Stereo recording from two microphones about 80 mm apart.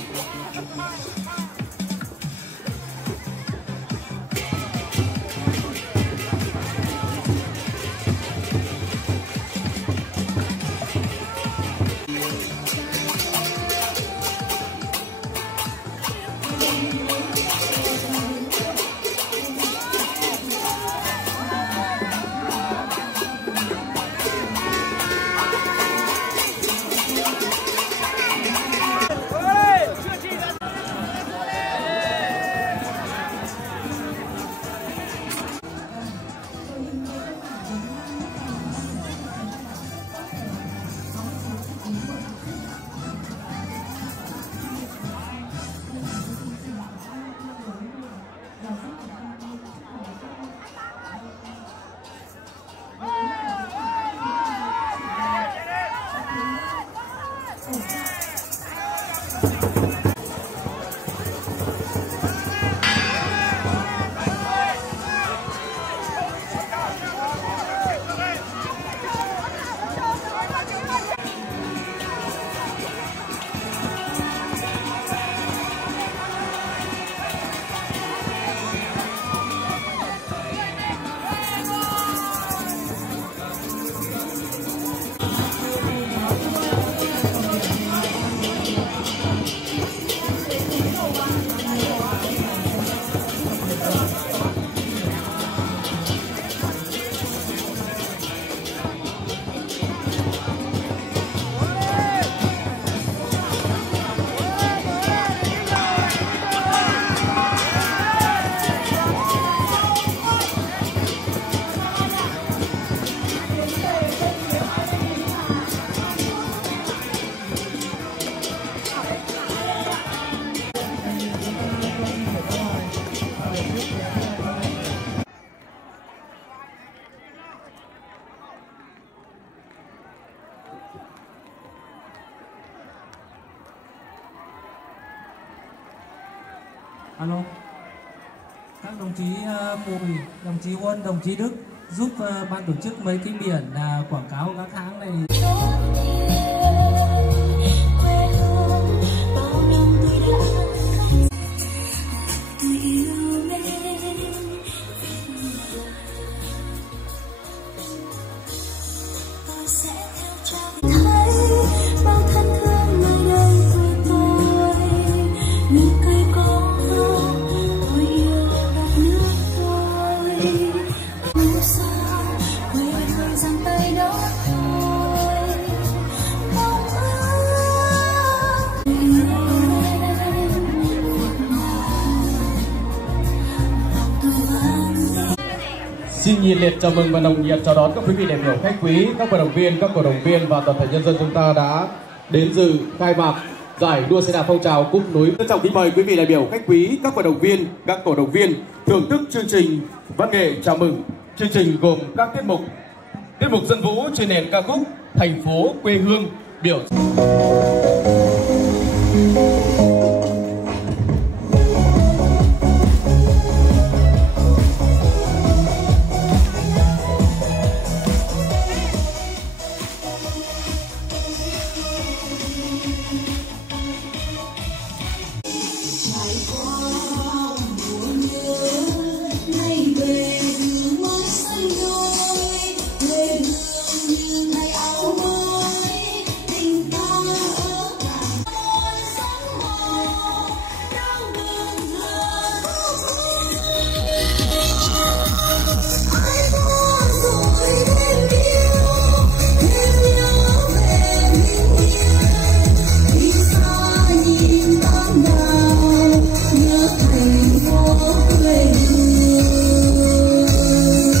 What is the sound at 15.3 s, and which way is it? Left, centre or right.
Music, left.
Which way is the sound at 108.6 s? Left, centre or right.
Centre.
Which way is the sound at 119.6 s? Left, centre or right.
Left.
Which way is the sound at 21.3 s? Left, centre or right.
Left.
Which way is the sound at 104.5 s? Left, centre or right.
Centre.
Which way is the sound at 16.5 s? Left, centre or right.
Right.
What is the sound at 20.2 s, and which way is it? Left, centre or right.
Cowbell, right.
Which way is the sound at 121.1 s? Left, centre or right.
Centre.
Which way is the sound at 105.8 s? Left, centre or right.
Left.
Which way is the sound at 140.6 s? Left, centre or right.
Left.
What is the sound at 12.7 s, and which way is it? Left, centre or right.
Music, right.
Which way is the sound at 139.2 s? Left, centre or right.
Left.